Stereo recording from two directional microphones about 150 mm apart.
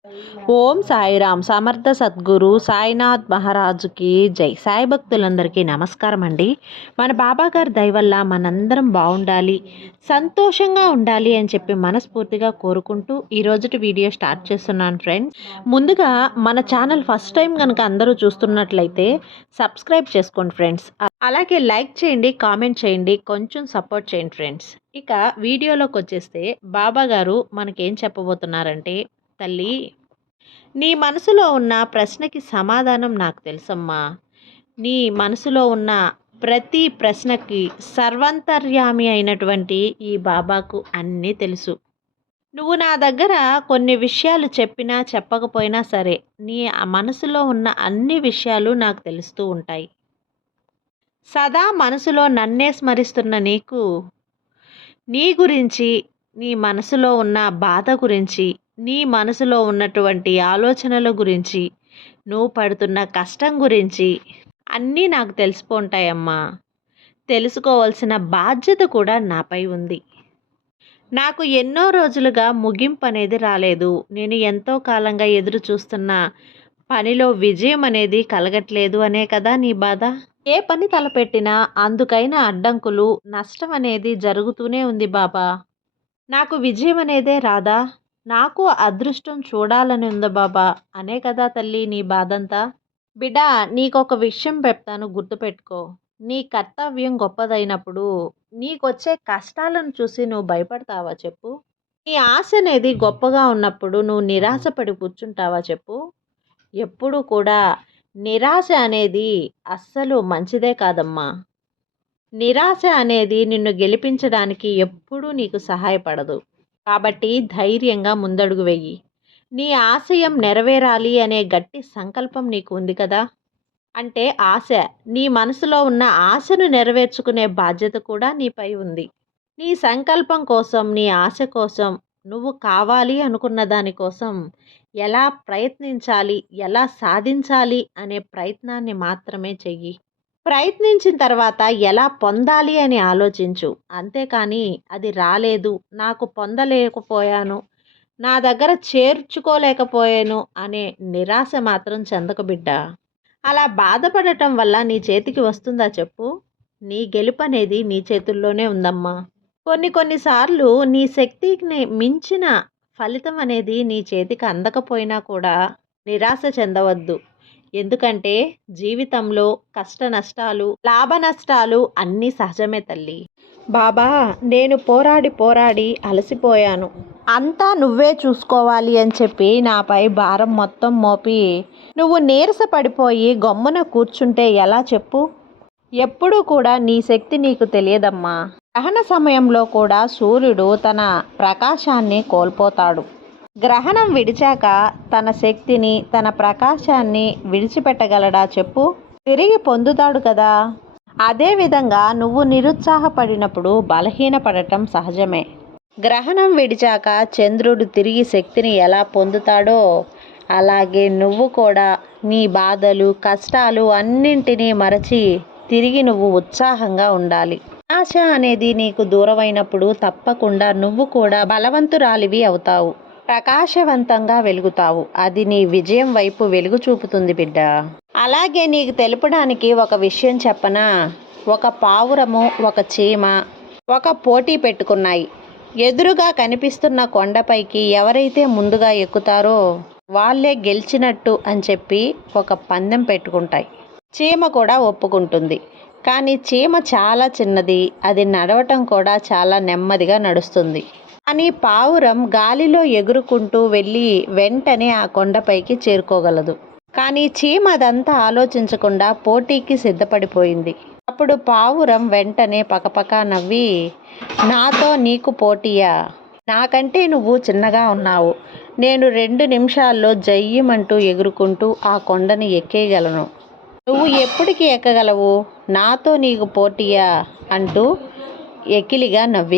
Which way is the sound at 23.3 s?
40° left (ahead or behind).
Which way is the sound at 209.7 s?
60° left (ahead or behind).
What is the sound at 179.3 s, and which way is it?
A woman's voice, 40° left (ahead or behind).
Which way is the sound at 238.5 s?
45° left (ahead or behind).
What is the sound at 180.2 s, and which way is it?
A woman's voice, 40° left (ahead or behind).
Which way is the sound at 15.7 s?
35° left (ahead or behind).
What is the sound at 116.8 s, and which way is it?
A woman's voice, 40° left (ahead or behind).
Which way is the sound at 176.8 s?
30° left (ahead or behind).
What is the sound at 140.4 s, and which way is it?
Speech, 50° left (ahead or behind).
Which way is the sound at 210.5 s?
65° left (ahead or behind).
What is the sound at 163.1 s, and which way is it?
Speech, 45° left (ahead or behind).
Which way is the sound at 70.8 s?
50° left (ahead or behind).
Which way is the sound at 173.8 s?
35° left (ahead or behind).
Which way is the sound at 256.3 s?
60° left (ahead or behind).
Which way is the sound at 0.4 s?
40° left (ahead or behind).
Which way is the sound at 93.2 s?
30° left (ahead or behind).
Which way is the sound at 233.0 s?
60° left (ahead or behind).